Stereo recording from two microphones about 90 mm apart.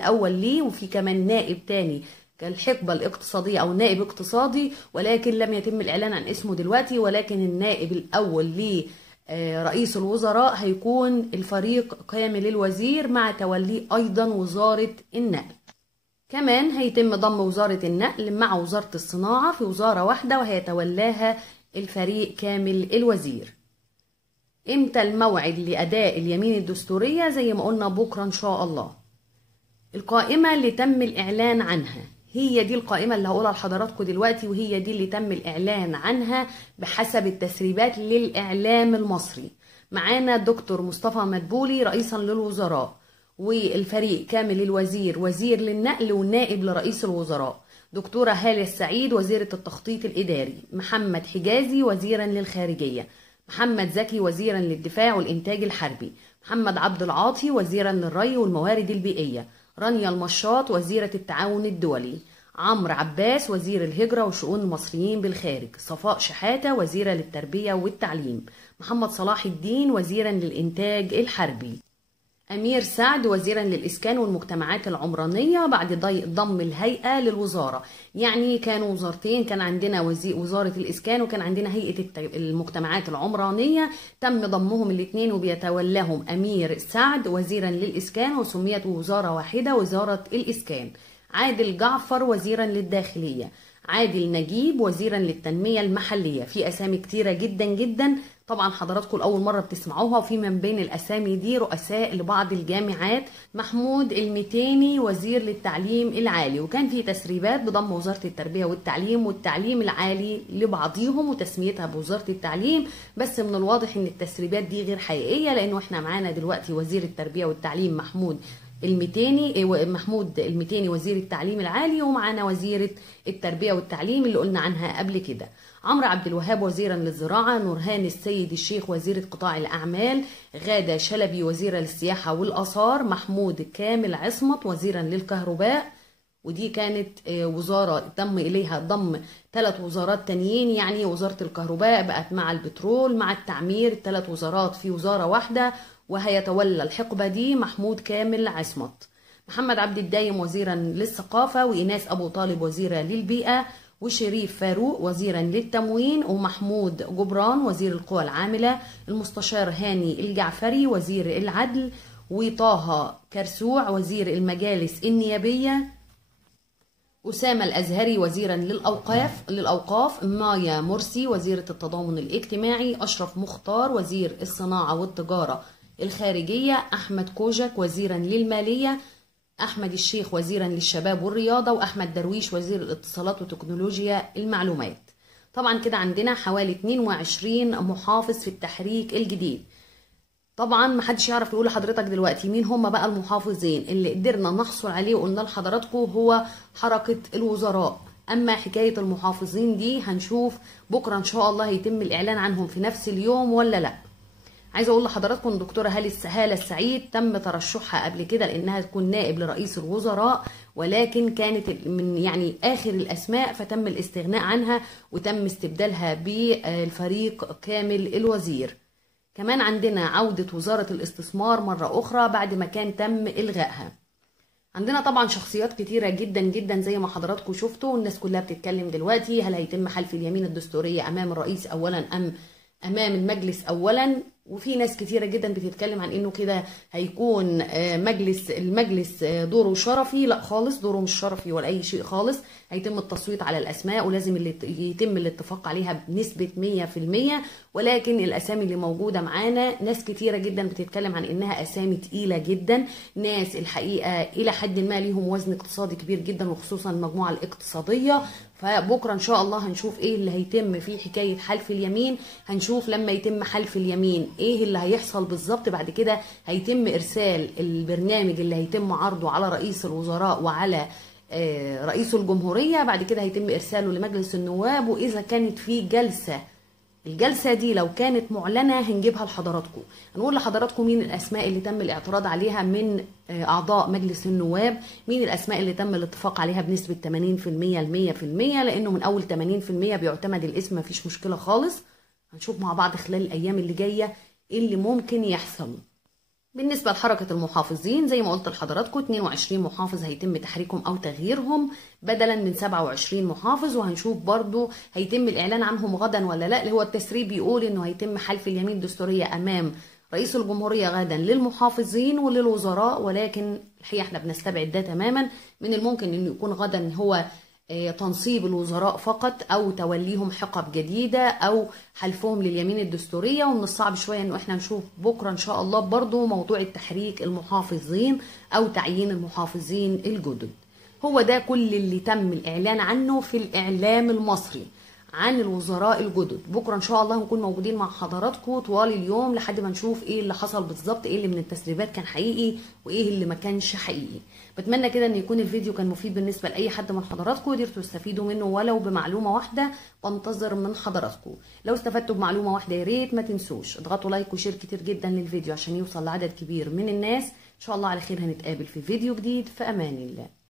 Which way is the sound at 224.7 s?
25° left (ahead or behind).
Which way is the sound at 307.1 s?
25° left (ahead or behind).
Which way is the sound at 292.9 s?
25° left (ahead or behind).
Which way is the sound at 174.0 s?
40° left (ahead or behind).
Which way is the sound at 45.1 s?
35° left (ahead or behind).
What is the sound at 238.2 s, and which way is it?
A woman's voice, 20° left (ahead or behind).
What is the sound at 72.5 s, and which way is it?
A woman's voice, 30° left (ahead or behind).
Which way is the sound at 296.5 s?
25° left (ahead or behind).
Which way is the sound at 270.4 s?
30° left (ahead or behind).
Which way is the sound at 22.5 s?
25° left (ahead or behind).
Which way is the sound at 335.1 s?
30° left (ahead or behind).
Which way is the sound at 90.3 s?
30° left (ahead or behind).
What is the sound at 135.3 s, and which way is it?
Speech, 35° left (ahead or behind).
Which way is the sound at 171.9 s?
55° left (ahead or behind).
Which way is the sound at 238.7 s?
35° left (ahead or behind).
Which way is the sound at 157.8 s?
40° left (ahead or behind).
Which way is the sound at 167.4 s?
40° left (ahead or behind).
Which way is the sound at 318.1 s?
30° left (ahead or behind).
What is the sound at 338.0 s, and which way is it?
Speech, 35° left (ahead or behind).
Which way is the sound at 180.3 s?
45° left (ahead or behind).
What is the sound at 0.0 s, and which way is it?
A woman's voice, 25° left (ahead or behind).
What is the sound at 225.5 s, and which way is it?
A woman's voice, 25° left (ahead or behind).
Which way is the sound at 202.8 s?
35° left (ahead or behind).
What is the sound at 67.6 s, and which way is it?
Speech, 25° left (ahead or behind).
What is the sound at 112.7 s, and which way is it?
Speech, 30° left (ahead or behind).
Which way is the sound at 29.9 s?
25° left (ahead or behind).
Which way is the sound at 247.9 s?
30° left (ahead or behind).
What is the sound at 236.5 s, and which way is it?
A woman's voice, 30° left (ahead or behind).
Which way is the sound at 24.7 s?
30° left (ahead or behind).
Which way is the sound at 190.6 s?
30° left (ahead or behind).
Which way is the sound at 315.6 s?
35° left (ahead or behind).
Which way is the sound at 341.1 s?
30° left (ahead or behind).